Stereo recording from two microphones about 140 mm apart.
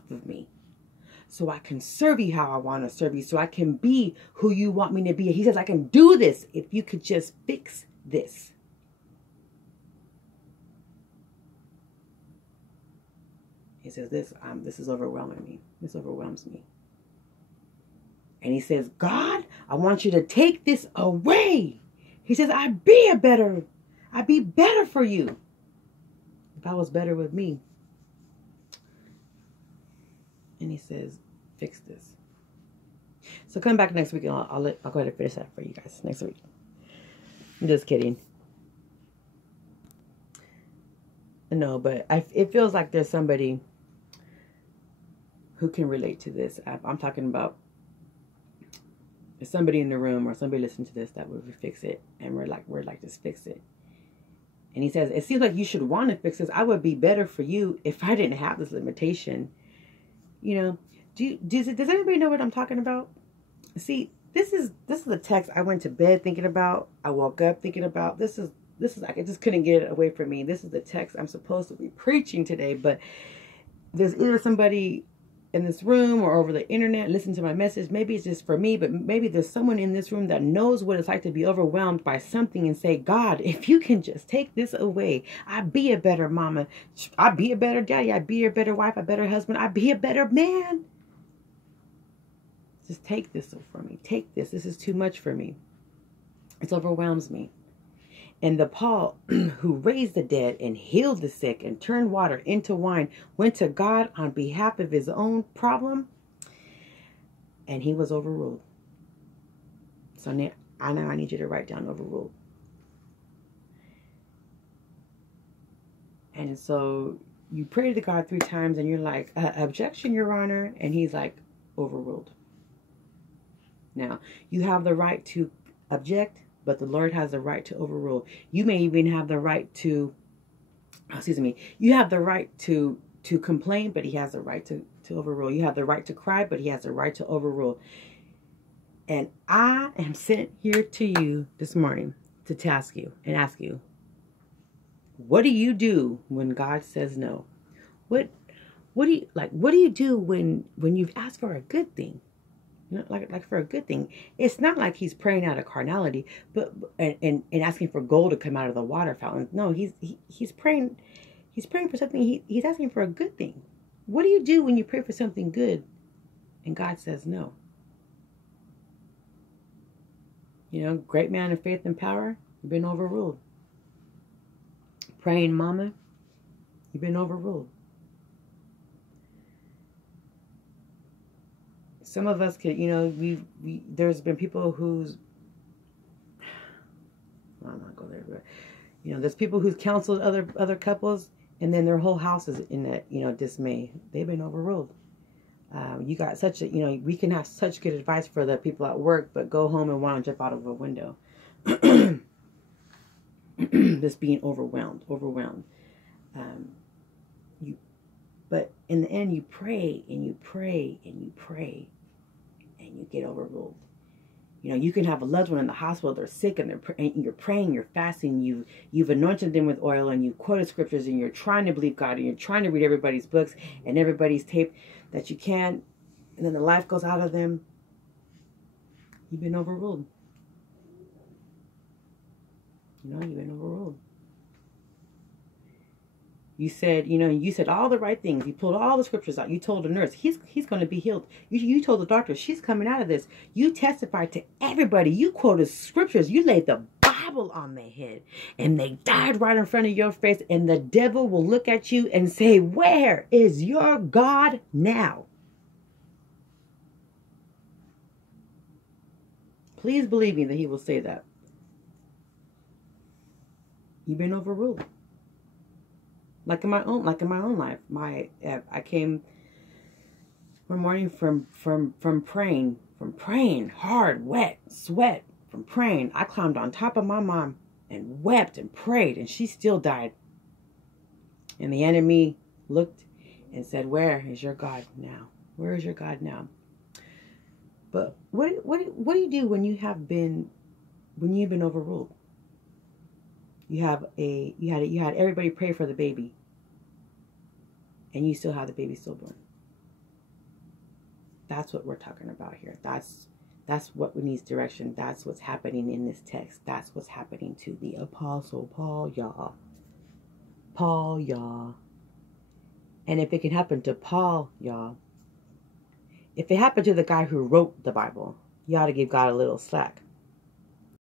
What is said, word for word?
of me. So I can serve you how I want to serve you. So I can be who you want me to be. He says, I can do this if you could just fix this. He says, this, um, this is overwhelming me. This overwhelms me. And he says, God, I want you to take this away. He says, I'd be a better, I'd be better for you if I was better with me. And he says, fix this. So come back next week and I'll, I'll, let, I'll go ahead and finish that for you guys next week. I'm just kidding. No, but I, it feels like there's somebody who can relate to this. I, I'm talking about there's somebody in the room or somebody listening to this that would fix it. And we're like, we're like, just fix it. And he says, it seems like you should want to fix this. I would be better for you if I didn't have this limitation. You know, do you, does, it, does anybody know what I'm talking about? See, this is, this is a text I went to bed thinking about. I woke up thinking about. This is, this is, I just couldn't get it away from me. This is the text I'm supposed to be preaching today. But there's either somebody in this room or over the internet listen to my message. Maybe it's just for me, but maybe there's someone in this room that knows what it's like to be overwhelmed by something and say, God, if you can just take this away, I'd be a better mama. I'd be a better daddy. I'd be a better wife, a better husband. I'd be a better man. Just take this from me. Take this. This is too much for me. It overwhelms me. And the Paul who raised the dead and healed the sick and turned water into wine went to God on behalf of his own problem. And he was overruled. So now I know I need you to write down overruled. And so you pray to God three times and you're like, uh, objection, Your Honor. And he's like, overruled. Now, you have the right to object, but the Lord has the right to overrule. You may even have the right to, excuse me, you have the right to, to complain, but he has the right to, to overrule. You have the right to cry, but he has the right to overrule. And I am sent here to you this morning to task you and ask you, what do you do when God says no? What, what do you, like, what do you do when, when you've asked for a good thing? You know, like, like for a good thing. It's not like he's praying out of carnality, but and, and, and asking for gold to come out of the water fountain. No, he's he, he's praying, he's praying for something. He, he's asking for a good thing. What do you do when you pray for something good, and God says no? You know, great man of faith and power, you've been overruled. Praying mama, you've been overruled. Some of us could, you know, we we there's been people who's, well, I'm not going there, but, you know, there's people who's counseled other other couples, and then their whole house is in that, you know, dismay. They've been overruled. Um, you got such a, you know, we can have such good advice for the people at work, but go home and want to jump out of a window. Just being overwhelmed, overwhelmed. Um, you, but in the end, you pray and you pray and you pray, and you get overruled. You know, you can have a loved one in the hospital, they're sick, and they're and you're praying, you're fasting, you you've anointed them with oil, and you quoted scriptures, and you're trying to believe God, and you're trying to read everybody's books and everybody's tape that you can, and then the life goes out of them. You've been overruled. You know, you've been overruled. You said, you know, you said all the right things. You pulled all the scriptures out. You told the nurse, he's he's going to be healed. You, you told the doctor, she's coming out of this. You testified to everybody. You quoted scriptures. You laid the Bible on their head. And they died right in front of your face. And the devil will look at you and say, where is your God now? Please believe me that he will say that. You've been overruled. Like in my own, like in my own life, my uh, I came one morning from from from praying, from praying hard, wet, sweat, from praying. I climbed on top of my mom and wept and prayed, and she still died. And the enemy looked and said, "Where is your God now? Where is your God now?" But what what what do you do when you have been when you've been overruled? You have a you had a, you had everybody pray for the baby, and you still have the baby stillborn. That's what we're talking about here. That's that's what needs direction. That's what's happening in this text. That's what's happening to the Apostle Paul, y'all. Paul, y'all. And if it can happen to Paul, y'all. If it happened to the guy who wrote the Bible, you ought to give God a little slack.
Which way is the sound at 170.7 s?
50° right (ahead or behind).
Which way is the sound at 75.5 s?
45° right (ahead or behind).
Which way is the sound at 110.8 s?
30° right (ahead or behind).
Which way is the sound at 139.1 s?
55° right (ahead or behind).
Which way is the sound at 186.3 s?
40° right (ahead or behind).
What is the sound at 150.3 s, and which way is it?
Speech, 45° right (ahead or behind).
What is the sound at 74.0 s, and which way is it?
Speech, 55° right (ahead or behind).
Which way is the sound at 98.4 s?
40° right (ahead or behind).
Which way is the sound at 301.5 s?
45° right (ahead or behind).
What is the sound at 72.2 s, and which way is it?
Speech, 45° right (ahead or behind).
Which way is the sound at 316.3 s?
40° right (ahead or behind).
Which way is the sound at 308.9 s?
40° right (ahead or behind).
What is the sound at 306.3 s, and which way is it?
Speech, 45° right (ahead or behind).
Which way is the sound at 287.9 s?
45° right (ahead or behind).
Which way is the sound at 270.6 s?
45° right (ahead or behind).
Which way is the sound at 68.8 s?
45° right (ahead or behind).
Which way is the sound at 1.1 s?
45° right (ahead or behind).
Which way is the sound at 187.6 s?
40° right (ahead or behind).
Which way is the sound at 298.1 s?
45° right (ahead or behind).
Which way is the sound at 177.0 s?
40° right (ahead or behind).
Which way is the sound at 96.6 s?
45° right (ahead or behind).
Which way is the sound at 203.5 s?
50° right (ahead or behind).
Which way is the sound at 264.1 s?
45° right (ahead or behind).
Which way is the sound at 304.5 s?
45° right (ahead or behind).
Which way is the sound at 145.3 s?
50° right (ahead or behind).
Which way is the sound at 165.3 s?
40° right (ahead or behind).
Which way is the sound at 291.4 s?
40° right (ahead or behind).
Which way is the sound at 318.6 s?
35° right (ahead or behind).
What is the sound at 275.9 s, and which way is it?
Speech, 45° right (ahead or behind).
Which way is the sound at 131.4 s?
50° right (ahead or behind).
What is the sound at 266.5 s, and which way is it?
Speech, 50° right (ahead or behind).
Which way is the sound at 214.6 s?
50° right (ahead or behind).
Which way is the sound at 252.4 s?
40° right (ahead or behind).